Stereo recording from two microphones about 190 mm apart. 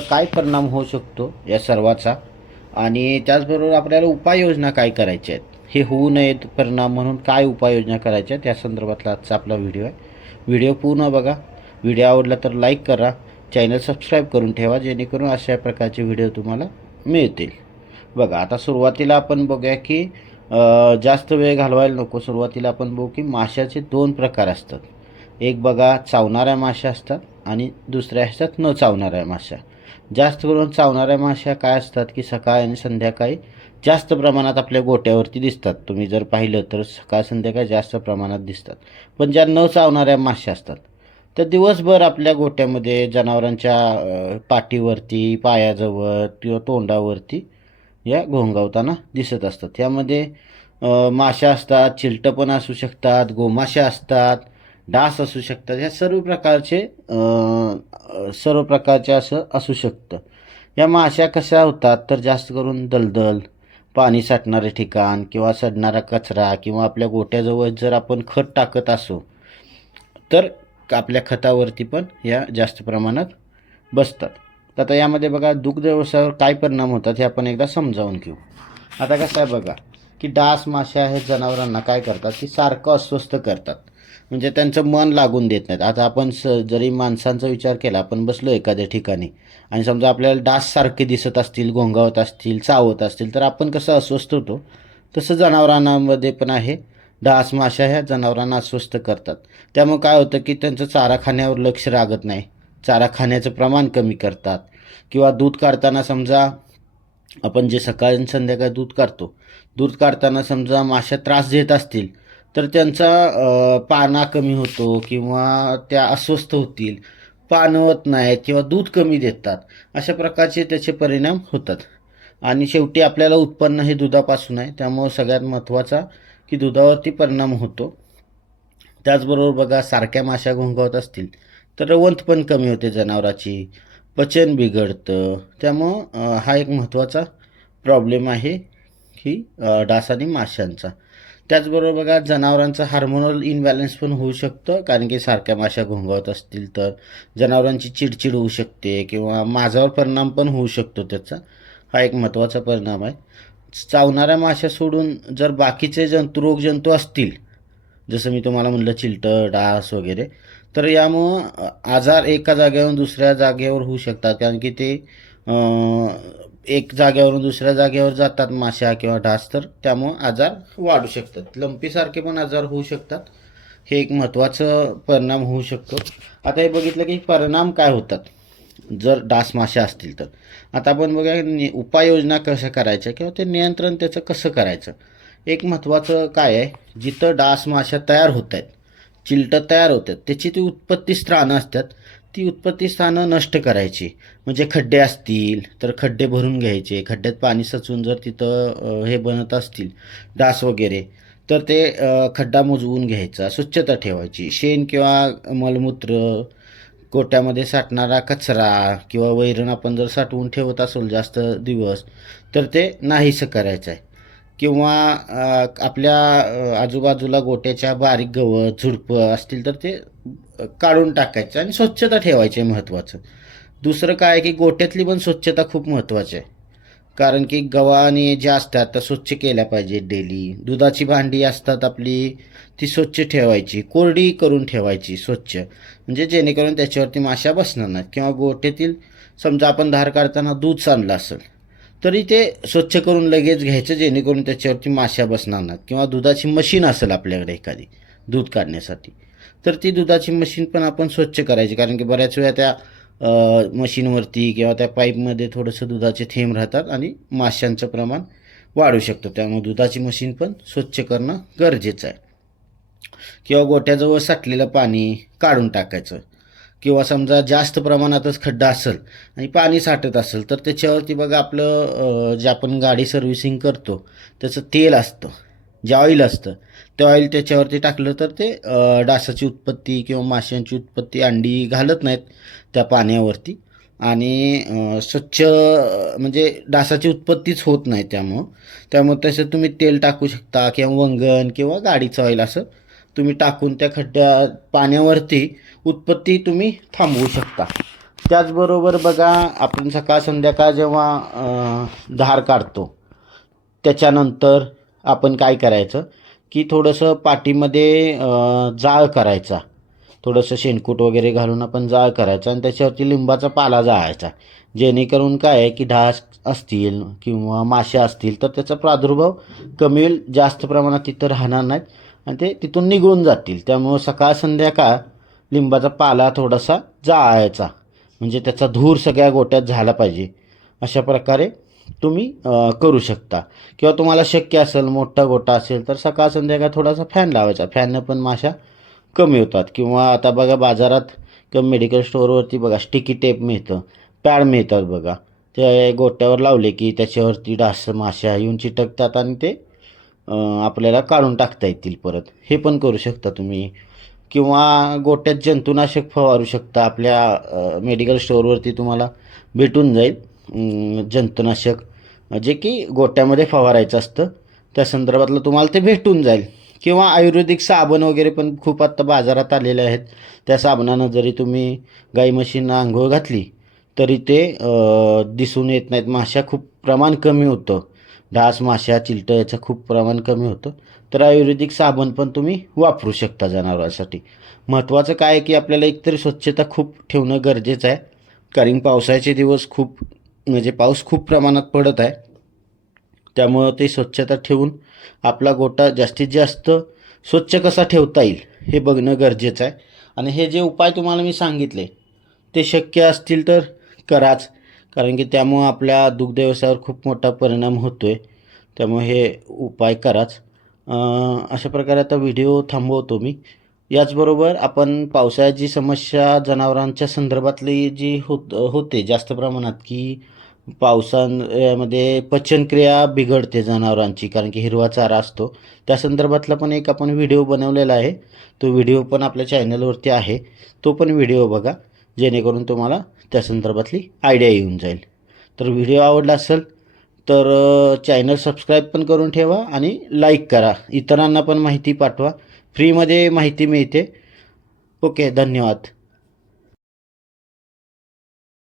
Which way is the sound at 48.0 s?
30° right (ahead or behind).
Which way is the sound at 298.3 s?
25° right (ahead or behind).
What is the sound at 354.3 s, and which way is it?
A man's voice, 30° right (ahead or behind).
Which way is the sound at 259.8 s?
45° right (ahead or behind).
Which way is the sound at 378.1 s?
40° right (ahead or behind).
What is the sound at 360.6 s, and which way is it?
A man's voice, 30° right (ahead or behind).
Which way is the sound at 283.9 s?
50° right (ahead or behind).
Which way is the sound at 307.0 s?
35° right (ahead or behind).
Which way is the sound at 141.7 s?
45° right (ahead or behind).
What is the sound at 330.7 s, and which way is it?
Speech, 30° right (ahead or behind).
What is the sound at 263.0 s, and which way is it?
Speech, 50° right (ahead or behind).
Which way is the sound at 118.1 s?
50° right (ahead or behind).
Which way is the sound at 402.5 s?
35° right (ahead or behind).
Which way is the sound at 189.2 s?
45° right (ahead or behind).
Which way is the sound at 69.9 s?
35° right (ahead or behind).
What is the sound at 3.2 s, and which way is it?
Speech, 55° right (ahead or behind).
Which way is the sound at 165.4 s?
45° right (ahead or behind).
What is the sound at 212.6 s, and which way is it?
Speech, 45° right (ahead or behind).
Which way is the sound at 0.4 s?
30° right (ahead or behind).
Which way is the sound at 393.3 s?
45° right (ahead or behind).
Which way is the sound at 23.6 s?
30° right (ahead or behind).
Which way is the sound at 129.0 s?
45° right (ahead or behind).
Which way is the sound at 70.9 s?
40° right (ahead or behind).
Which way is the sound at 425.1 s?
40° right (ahead or behind).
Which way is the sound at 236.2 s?
50° right (ahead or behind).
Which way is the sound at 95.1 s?
35° right (ahead or behind).